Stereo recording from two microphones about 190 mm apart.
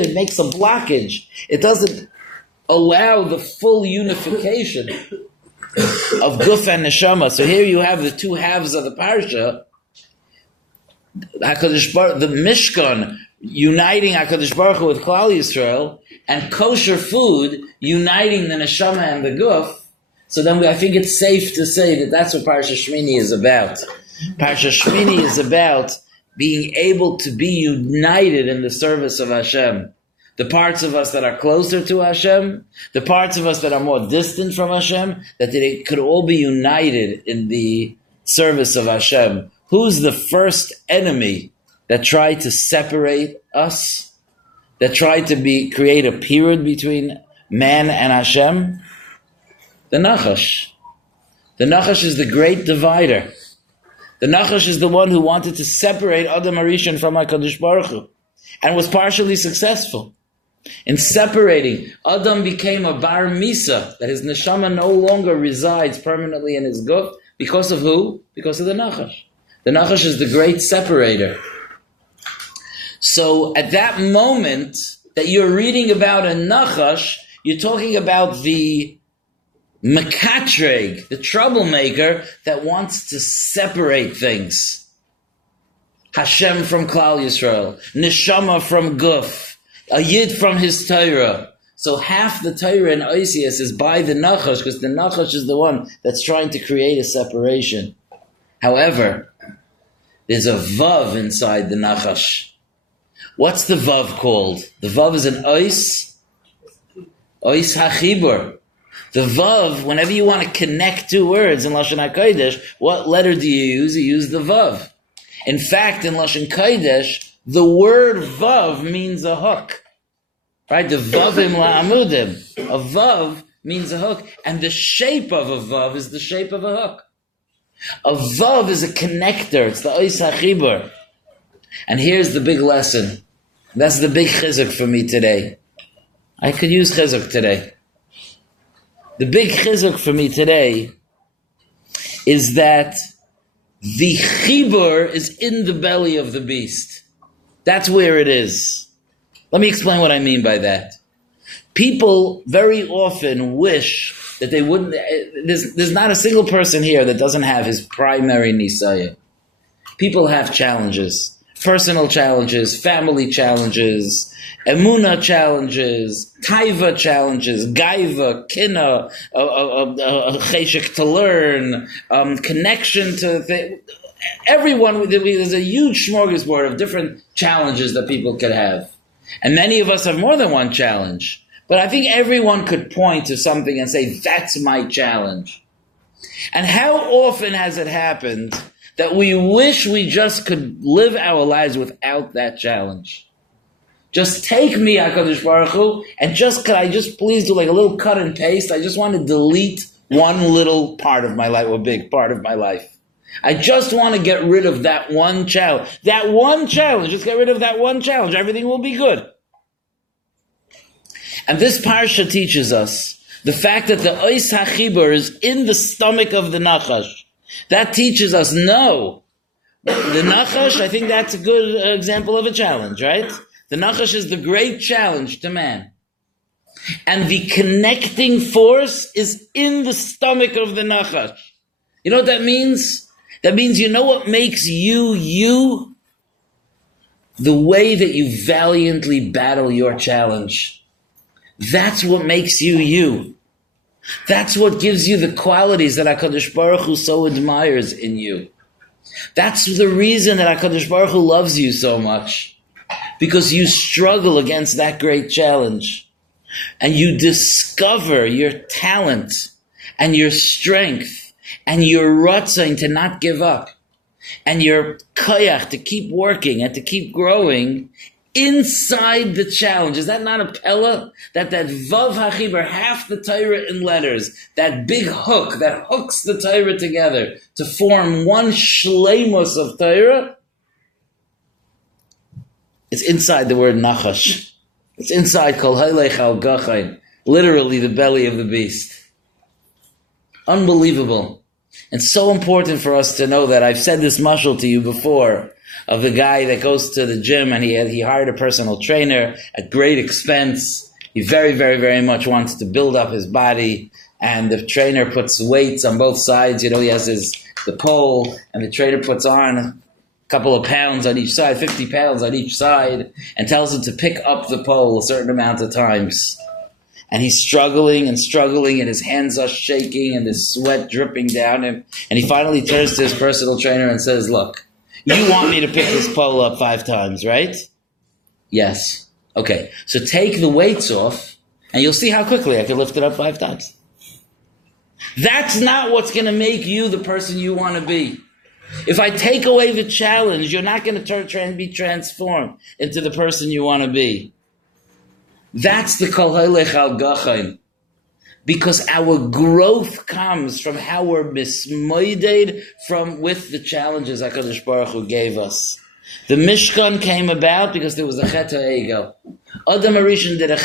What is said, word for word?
it makes a blockage. It doesn't allow the full unification of Guf and Neshama. So here you have the two halves of the parsha. HaKadosh Baruch, the Mishkan uniting HaKadosh Baruch Hu with Klal Yisrael, and kosher food uniting the Neshama and the Guf. So then we, I think it's safe to say that that's what Parsha Shmini is about. Parsha Shmini is about being able to be united in the service of Hashem. The parts of us that are closer to Hashem, the parts of us that are more distant from Hashem, that they could all be united in the service of Hashem. Who's the first enemy that tried to separate us, that tried to be create a period between man and Hashem? The Nachash. The Nachash is the great divider. The Nachash is the one who wanted to separate Adam HaRishon from HaKadosh Baruch Hu, and was partially successful. In separating, Adam became a bar misa, that his neshama no longer resides permanently in his guf, because of who? Because of the Nachash. The Nachash is the great separator. So at that moment that you're reading about a Nachash, you're talking about the Mekatreg, the troublemaker that wants to separate things. Hashem from Klal Yisrael, Neshama from Guf, a Yid from his Torah. So half the Torah in Oisias is by the Nachash, because the Nachash is the one that's trying to create a separation. However, there's a Vav inside the Nachash. What's the Vav called? The Vav is an Ois, Ois HaChibur. The Vav, whenever you want to connect two words in Lashon HaKodesh, what letter do you use? You use the Vav. In fact, in Lashon Kodesh, the word Vav means a hook. Right? The Vavim la'amudim. A Vav means a hook. And the shape of a Vav is the shape of a hook. A Vav is a connector. It's the Ois HaChibur. And here's the big lesson. That's the big chizuk for me today. I could use chizuk today. The big chizuk for me today is that the chibur is in the belly of the beast. That's where it is. Let me explain what I mean by that. People very often wish that they wouldn't... There's, there's not a single person here that doesn't have his primary nisaya. People have challenges. Personal challenges, family challenges, emunah challenges, taiva challenges, gaiva, kina, a, a, a, a cheshek to learn, um, connection to things. Everyone, there's a huge smorgasbord of different challenges that people could have. And many of us have more than one challenge. But I think everyone could point to something and say, that's my challenge. And how often has it happened that we wish we just could live our lives without that challenge? Just take me, HaKadosh Baruch Hu, and just could I just please do like a little cut and paste? I just want to delete one little part of my life, or big part of my life. I just want to get rid of that one challenge. That one challenge, just get rid of that one challenge. Everything will be good. And this parsha teaches us the fact that the Ois HaChibur is in the stomach of the Nachash. That teaches us, no. The Nachash, I think that's a good example of a challenge, right? The Nachash is the great challenge to man. And the connecting force is in the stomach of the Nachash. You know what that means? That means you know what makes you, you? The way that you valiantly battle your challenge. That's what makes you, you. That's what gives you the qualities that HaKadosh Baruch Hu so admires in you. That's the reason that HaKadosh Baruch Hu loves you so much. Because you struggle against that great challenge. And you discover your talent and your strength and your ratzon to not give up. And your koyach to keep working and to keep growing inside the challenge. Is that not a pella? That that Vav HaChibur, half the Torah in letters, that big hook that hooks the Torah together to form one shleimus of Torah, it's inside the word Nachash. It's inside Kol Hailech Al Gachain, literally the belly of the beast. Unbelievable. And so important for us to know that. I've said this mashal to you before, of the guy that goes to the gym and he had, he hired a personal trainer at great expense. He very, very, very much wants to build up his body, and the trainer puts weights on both sides. You know, he has his the pole, and the trainer puts on a couple of pounds on each side, fifty pounds on each side, and tells him to pick up the pole a certain amount of times. And he's struggling and struggling, and his hands are shaking, and there's sweat dripping down him. And he finally turns to his personal trainer and says, look, you want me to pick this pole up five times, right? Yes. Okay. So take the weights off, and you'll see how quickly I can lift it up five times. That's not what's going to make you the person you want to be. If I take away the challenge, you're not going to turn, try and be transformed into the person you want to be. That's the Kol Hailech Al Gachain. Because our growth comes from how we're mismoided from with the challenges HaKadosh Baruch Hu gave us. The Mishkan came about because there was a Chet HaEgel. Adam HaRishon did a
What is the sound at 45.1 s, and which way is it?
Speech, 45° left (ahead or behind).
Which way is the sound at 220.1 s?
50° left (ahead or behind).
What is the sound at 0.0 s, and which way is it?
A man's voice, 40° left (ahead or behind).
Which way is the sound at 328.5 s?
55° left (ahead or behind).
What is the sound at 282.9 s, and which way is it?
Speech, 40° left (ahead or behind).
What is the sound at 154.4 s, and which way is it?
A man's voice, 55° left (ahead or behind).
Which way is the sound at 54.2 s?
50° left (ahead or behind).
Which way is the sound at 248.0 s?
55° left (ahead or behind).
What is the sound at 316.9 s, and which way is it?
Speech, 40° left (ahead or behind).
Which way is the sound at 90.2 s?
45° left (ahead or behind).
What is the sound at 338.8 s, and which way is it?
A man's voice, 60° left (ahead or behind).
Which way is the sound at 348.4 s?
55° left (ahead or behind).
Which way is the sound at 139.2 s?
45° left (ahead or behind).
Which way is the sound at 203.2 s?
50° left (ahead or behind).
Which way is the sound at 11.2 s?
50° left (ahead or behind).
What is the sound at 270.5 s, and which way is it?
Speech, 60° left (ahead or behind).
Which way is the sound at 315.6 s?
50° left (ahead or behind).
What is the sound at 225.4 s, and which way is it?
A man's voice, 55° left (ahead or behind).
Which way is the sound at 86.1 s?
50° left (ahead or behind).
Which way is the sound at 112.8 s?
40° left (ahead or behind).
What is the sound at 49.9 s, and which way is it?
A man's voice, 50° left (ahead or behind).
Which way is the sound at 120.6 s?
55° left (ahead or behind).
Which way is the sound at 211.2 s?
45° left (ahead or behind).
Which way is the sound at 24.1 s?
40° left (ahead or behind).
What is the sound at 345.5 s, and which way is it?
A man's voice, 50° left (ahead or behind).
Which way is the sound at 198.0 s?
55° left (ahead or behind).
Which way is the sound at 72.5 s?
50° left (ahead or behind).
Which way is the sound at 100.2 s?
50° left (ahead or behind).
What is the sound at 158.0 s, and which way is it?
Speech, 50° left (ahead or behind).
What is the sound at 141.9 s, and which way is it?
A man's voice, 40° left (ahead or behind).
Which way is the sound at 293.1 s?
45° left (ahead or behind).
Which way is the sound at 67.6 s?
60° left (ahead or behind).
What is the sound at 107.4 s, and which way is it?
Speech, 55° left (ahead or behind).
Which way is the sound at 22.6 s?
65° left (ahead or behind).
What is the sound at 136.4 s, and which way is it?
A man's voice, 45° left (ahead or behind).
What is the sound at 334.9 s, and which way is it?
Speech, 45° left (ahead or behind).